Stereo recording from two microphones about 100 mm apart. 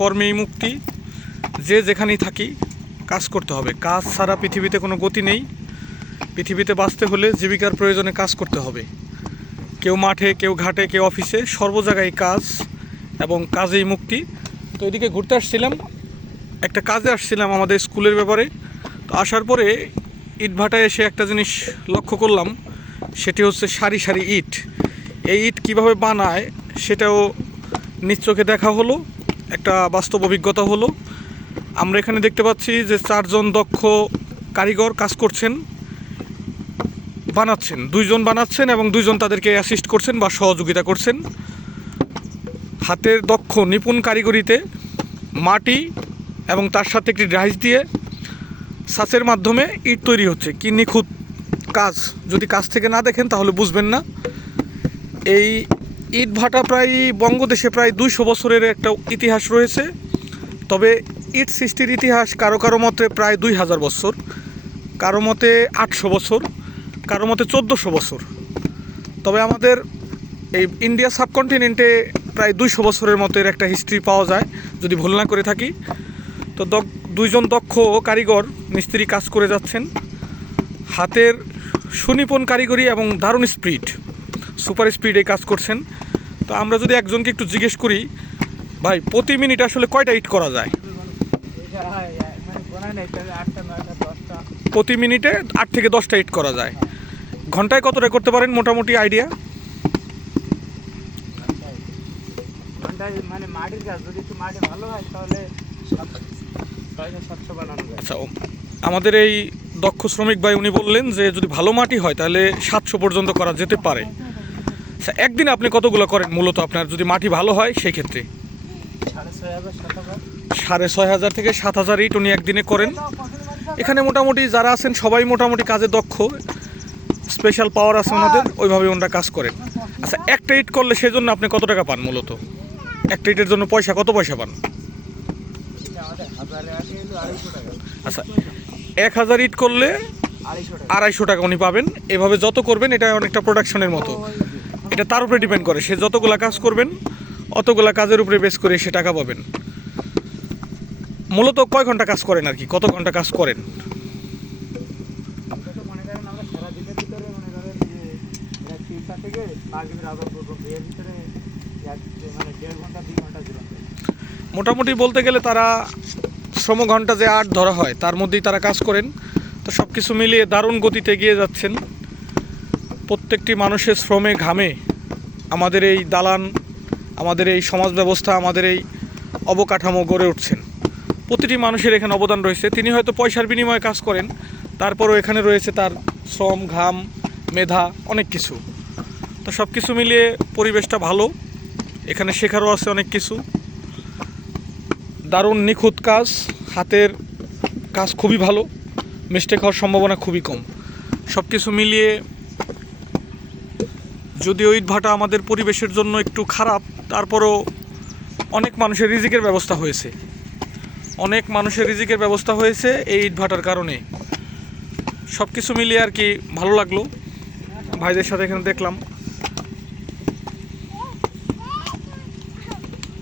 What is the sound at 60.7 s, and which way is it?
Speech, 25° right (ahead or behind).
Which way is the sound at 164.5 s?
10° right (ahead or behind).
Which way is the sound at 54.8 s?
40° right (ahead or behind).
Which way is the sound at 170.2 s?
10° right (ahead or behind).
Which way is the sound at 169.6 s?
30° right (ahead or behind).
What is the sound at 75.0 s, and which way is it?
Speech, 5° right (ahead or behind).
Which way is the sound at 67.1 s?
5° right (ahead or behind).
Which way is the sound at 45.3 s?
10° right (ahead or behind).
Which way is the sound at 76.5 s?
15° right (ahead or behind).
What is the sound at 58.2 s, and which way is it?
Speech, 5° right (ahead or behind).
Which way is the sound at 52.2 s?
45° right (ahead or behind).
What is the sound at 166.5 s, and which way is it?
Speech, 40° right (ahead or behind).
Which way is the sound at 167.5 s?
50° right (ahead or behind).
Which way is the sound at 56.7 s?
35° right (ahead or behind).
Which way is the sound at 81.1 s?
10° right (ahead or behind).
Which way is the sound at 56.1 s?
45° right (ahead or behind).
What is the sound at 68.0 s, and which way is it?
Speech, 25° right (ahead or behind).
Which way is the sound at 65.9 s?
Centre (ahead or behind).